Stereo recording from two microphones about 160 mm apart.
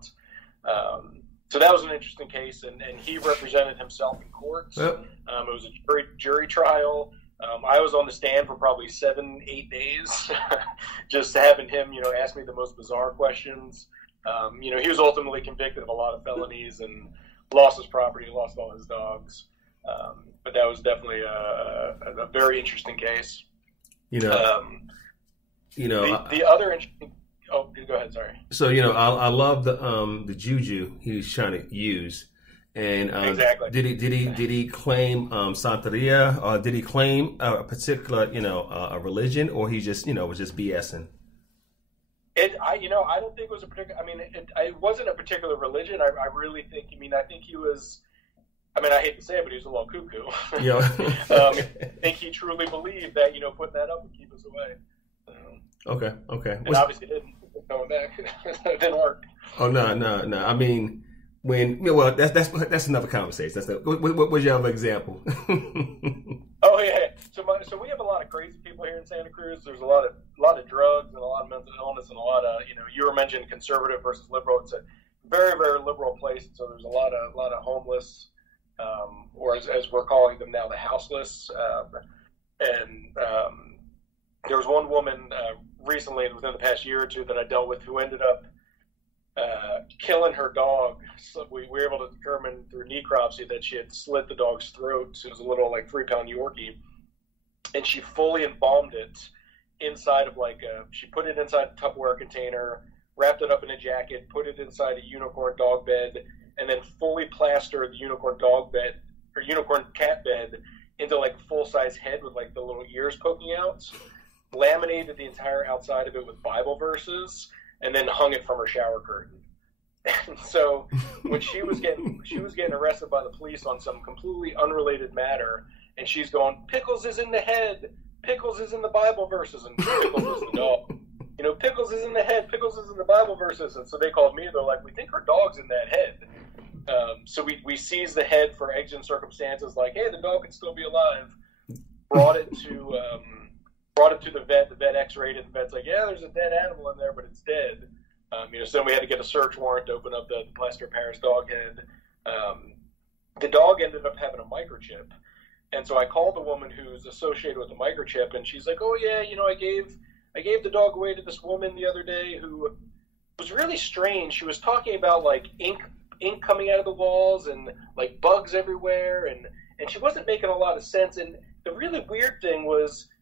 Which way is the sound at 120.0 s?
30° right (ahead or behind).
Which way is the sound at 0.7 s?
35° right (ahead or behind).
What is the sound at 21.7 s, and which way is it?
A man's voice, 35° right (ahead or behind).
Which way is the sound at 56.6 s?
30° right (ahead or behind).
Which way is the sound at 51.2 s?
40° right (ahead or behind).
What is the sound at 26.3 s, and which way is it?
A man's voice, 35° right (ahead or behind).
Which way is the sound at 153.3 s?
30° right (ahead or behind).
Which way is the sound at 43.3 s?
30° right (ahead or behind).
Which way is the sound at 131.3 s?
35° right (ahead or behind).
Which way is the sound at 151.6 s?
35° right (ahead or behind).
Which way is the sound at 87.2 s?
35° right (ahead or behind).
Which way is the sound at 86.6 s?
30° right (ahead or behind).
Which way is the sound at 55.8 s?
15° left (ahead or behind).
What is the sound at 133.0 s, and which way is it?
Speech, 35° right (ahead or behind).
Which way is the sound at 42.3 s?
35° right (ahead or behind).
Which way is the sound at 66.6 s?
35° right (ahead or behind).